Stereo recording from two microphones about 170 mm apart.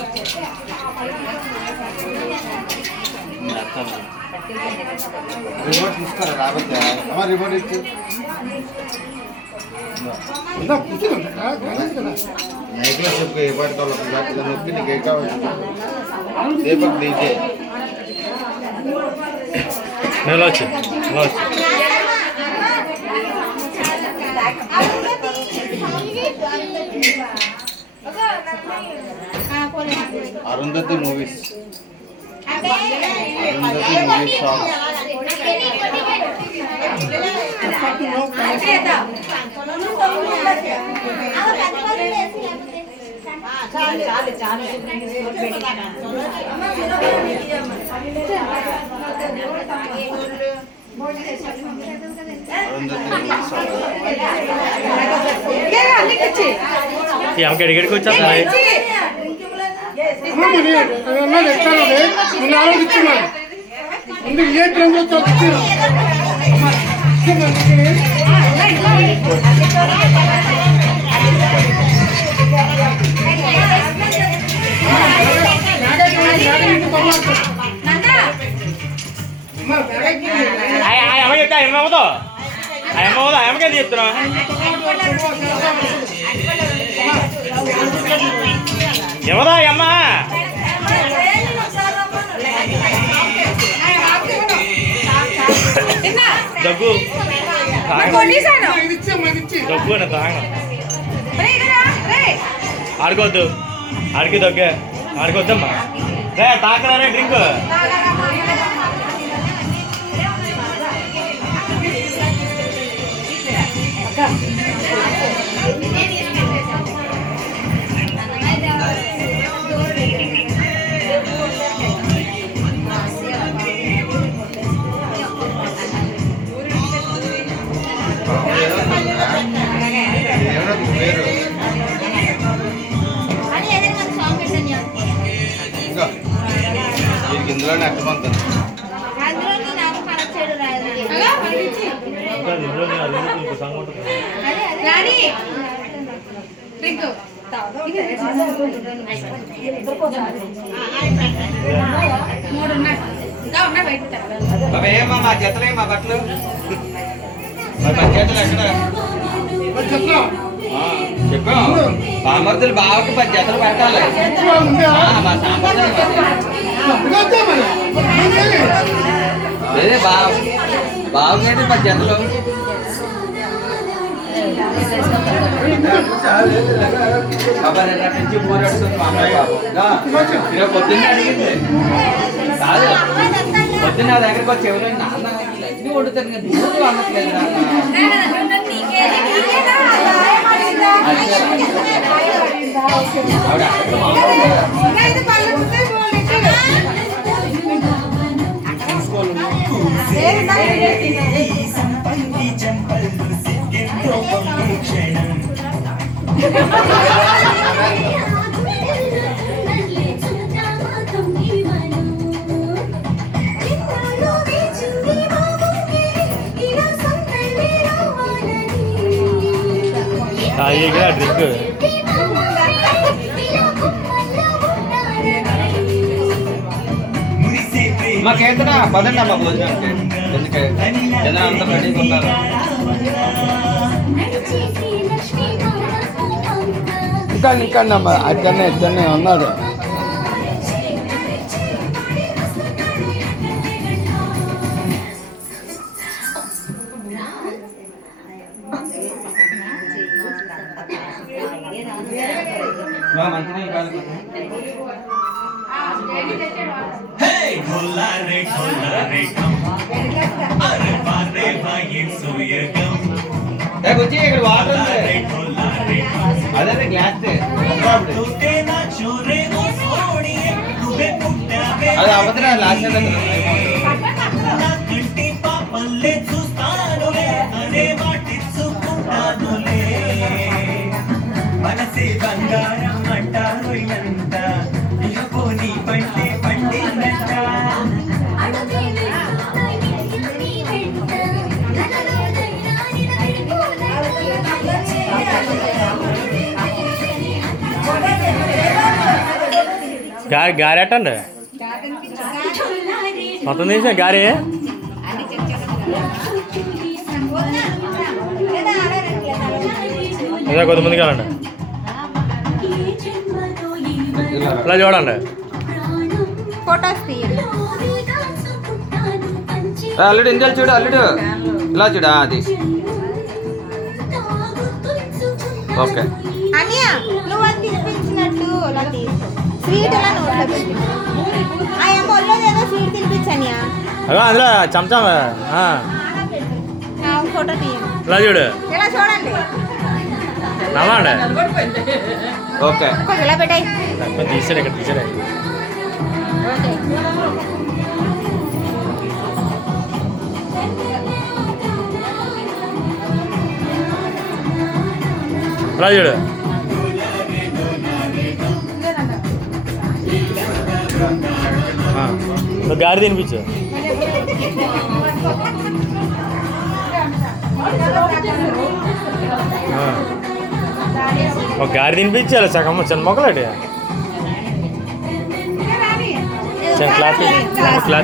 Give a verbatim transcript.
Remote తీసుకోరా రాబోతే అమ్మ remote ఇచ్చి ఉందా కూర్చోండి కదా మైక్లో చెప్పు ఏ పాట కావాలో ఇలా నొక్కి నీకు ఏ కావాలి దీపక్ డీజే ఎలా వచ్చి ఎలా వచ్చి Arundhati movies Arundhati movies song ఎక్కడికి వచ్చేస్తున్నాయి ఆలోచిస్తున్నాను ముందు ఏ ట్రెండ్ అమ్మ చెప్తా ఏమవుతో ఏమవుతా ఏమకేది చెప్తున్నా ఎవరా అమ్మ దగ్గు దగ్గు అని తాగ ఆడుకోవద్దు ఆడికి దగ్గే ఆడుకోవద్దమ్మా రే తాకరా డ్రింక్ ఇందులోనే అర్థమవుతుంది ఏమా మా చేతలే మా బట్టలు మా చేతలు ఎక్కడ చెప్పా సామర్థ్యాలు బావకి పది జతలు పెట్టాలి మా సామర్థ్యాలు అదే బావ బాగుందంటే పది జతలు నుంచి పోరాడుతుంది మా అమ్మాయి బాబు పొద్దున్న అడిగింది కాదు పొద్దున్న నా దగ్గరకు వచ్చి ఎవరైనా నాన్న అన్ని వండుతాను కదా రోజు అన్నట్లేదు నాన్న డ్రింక్ మాకేంటనా పదండి అమ్మ భోజనానికి. ఎందుకంటే జనం అంతా రెడీగా ఉన్నారు. ఇంకా ఇంకా అమ్మ అక్కడనే ఇద్దరినే ఉన్నారు. ఇక్కడ వాటర్ అదే గ్లాస్ అది అవతల లాస్ట్ మనసే బంగారం అంటారు ఎంత పోనీ పంటే పండిందంట గారి గారి అట్టండి మొత్తం తీసా గారి అదే కొద్దిమంది కావాలండి ఇలా చూడండి ఫోటోస్ తీయండి. అల్లుడు ఇంజల్ చూడు అల్లుడు ఇలా చూడు అది ఓకే అనియా నువ్వు అది తినిపించినట్టు అలా తీసుకో. స్వీట్ అలా నోట్లో ఆ అమ్మ ఒళ్ళోదేదో స్వీట్ తినిపించనియా అందులో చంచా ఫోటో తీయండి. ఇలా చూడు ఇలా చూడండి నవ్వండి ఓకే ఇలా పెట్టాయి తీసాడు ఇక్కడ తీసాడు. ఇలా చూడు గారి తినిపించు. ఒక గారి తినిపించాలి సగమ్మ చిన్న మొక్కలాంటి క్లాస్ క్లాస్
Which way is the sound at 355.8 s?
Centre (ahead or behind).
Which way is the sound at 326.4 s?
Centre (ahead or behind).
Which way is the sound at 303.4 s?
10° left (ahead or behind).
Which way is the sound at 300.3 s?
10° left (ahead or behind).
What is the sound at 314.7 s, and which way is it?
Speech, centre (ahead or behind).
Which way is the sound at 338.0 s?
Centre (ahead or behind).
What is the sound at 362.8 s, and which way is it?
A man's voice, 25° left (ahead or behind).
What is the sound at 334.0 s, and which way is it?
Speech, 15° left (ahead or behind).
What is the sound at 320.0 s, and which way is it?
Speech, 25° left (ahead or behind).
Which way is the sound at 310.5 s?
5° left (ahead or behind).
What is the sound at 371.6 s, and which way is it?
Speech, 5° left (ahead or behind).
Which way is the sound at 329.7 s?
5° left (ahead or behind).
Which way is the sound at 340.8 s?
Centre (ahead or behind).